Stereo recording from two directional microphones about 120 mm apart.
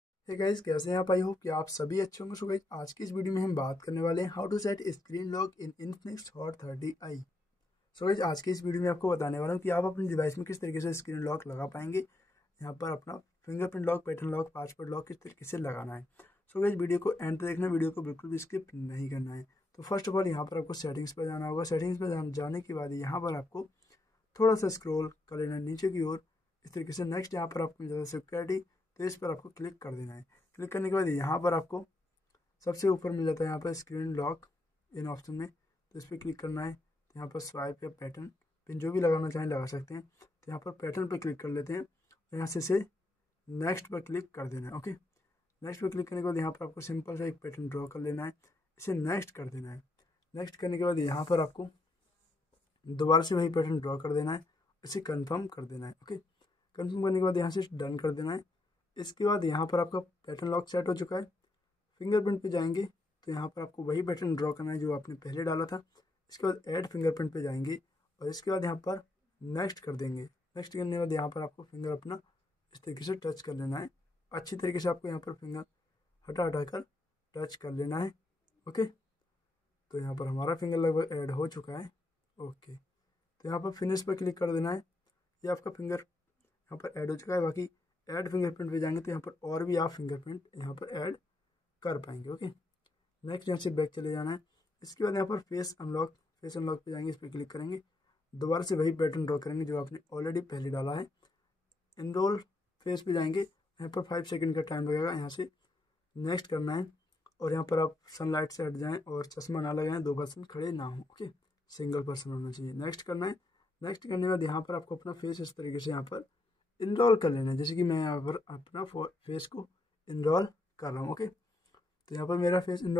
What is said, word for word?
Hey guys, कैसे हैं आप? आई होप कि आप सभी अच्छे होंगे। सो गाइस, आज की इस वीडियो में हम बात करने वाले हैं how to set screen lock in Infinix hot thirty I. So guys, आज की इस वीडियो में आपको बताने वाला हूं कि आप अपने डिवाइस में किस तरीके से स्क्रीन लॉक लगा पाएंगे। यहाँ पर अपना fingerprint lock, pattern lock, password lock किस तरीके से लगाना है। सो गाइस, वीडियो को एंड तक देखना, वीडियो को बिल्कुल भी स्किप नहीं करना है। तो फर्स्ट ऑफ ऑल यहाँ पर आपको सेटिंग्स पर जाना होगा। सेटिंग्स पर जाने के बाद यहाँ पर आपको थोड़ा सा स्क्रॉल कर लेना है नीचे की ओर इस तरीके से। नेक्स्ट यहाँ पर आपको मिल जाता है सिक्योरिटी, तो इस पर आपको क्लिक कर देना है। क्लिक करने के बाद यहाँ पर आपको सबसे ऊपर मिल जाता है यहाँ पर स्क्रीन लॉक इन ऑप्शन में, तो इस पर क्लिक करना है। तो यहाँ पर स्वाइप या पैटर्न पिन जो भी लगाना चाहें लगा सकते हैं। तो यहाँ पर पैटर्न पर क्लिक कर लेते हैं। तो यहाँ से से नेक्स्ट पर क्लिक कर देना है। ओके, नेक्स्ट पर क्लिक करने के बाद यहाँ पर आपको सिंपल सा एक पैटर्न ड्रॉ कर लेना है, इसे नेक्स्ट कर देना है। नेक्स्ट करने के बाद यहाँ पर आपको दोबारा से वही पैटर्न ड्रॉ कर देना है, इसे कंफर्म कर देना है। ओके, कंफर्म करने के बाद यहाँ से डन कर देना है। इसके बाद यहाँ पर आपका पैटर्न लॉक सेट हो चुका है। फिंगरप्रिंट पे जाएंगे तो यहाँ पर आपको वही पैटर्न ड्रॉ करना है जो आपने पहले डाला था। इसके बाद ऐड फिंगरप्रिंट पे जाएंगे और इसके बाद यहाँ पर नेक्स्ट कर देंगे। नेक्स्ट करने के बाद यहाँ पर आपको फिंगर अपना इस तरीके से टच कर लेना है। अच्छी तरीके से आपको यहाँ पर फिंगर हटा हटा कर टच कर लेना है। ओके, तो यहाँ पर हमारा फिंगर लगभग ऐड हो चुका है। ओके, तो यहाँ पर फिनिश पर क्लिक कर देना है। ये आपका फिंगर यहाँ पर ऐड हो चुका है। बाकी ऐड फिंगरप्रिंट पे जाएंगे तो यहाँ पर और भी आप फिंगरप्रिंट यहाँ पर ऐड कर पाएंगे। ओके, नेक्स्ट यहाँ से बैक चले जाना है। इसके बाद यहाँ पर फेस अनलॉक फेस अनलॉक पे जाएंगे, इस पर क्लिक करेंगे। दोबारा से वही पैटर्न ड्रॉ करेंगे जो आपने ऑलरेडी पहले डाला है। इनरोल फेस पे जाएंगे, यहाँ पर फाइव सेकेंड का टाइम लगेगा। यहाँ से नेक्स्ट करना है और यहाँ पर आप सनलाइट से हट जाएँ और चश्मा ना लगाएं, दो पर्सन खड़े ना हो। ओके, सिंगल पर्सन होना चाहिए। नेक्स्ट करना है। नेक्स्ट करने के बाद यहाँ पर आपको अपना फेस इस तरीके से यहाँ पर इनरोल कर लेना है, जैसे कि मैं यहाँ पर अपना फेस को इनरोल कर रहा हूँ। ओके, तो यहाँ पर मेरा फेस इनरोल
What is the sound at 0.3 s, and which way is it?
Speech, 40° left (ahead or behind).